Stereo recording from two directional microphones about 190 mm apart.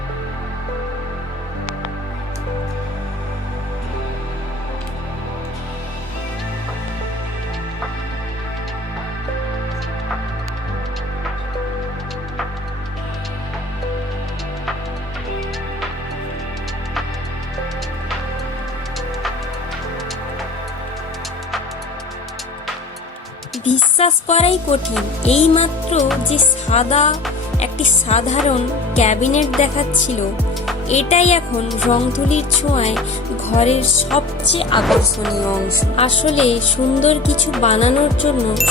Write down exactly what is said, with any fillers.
বিশ্বাস করাই কঠিন, এইমাত্র যে সাদা একটি সাধারণ ক্যাবিনেট দেখাচ্ছিল, এটাই এখন রংতুলির ছোঁয়ায় ঘরের সবচেয়ে আকর্ষণীয় অংশ। আসলে সুন্দর কিছু বানানোর জন্য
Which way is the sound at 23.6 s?
35° left (ahead or behind).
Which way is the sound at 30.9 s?
35° left (ahead or behind).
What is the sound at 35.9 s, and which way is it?
Music, 30° left (ahead or behind).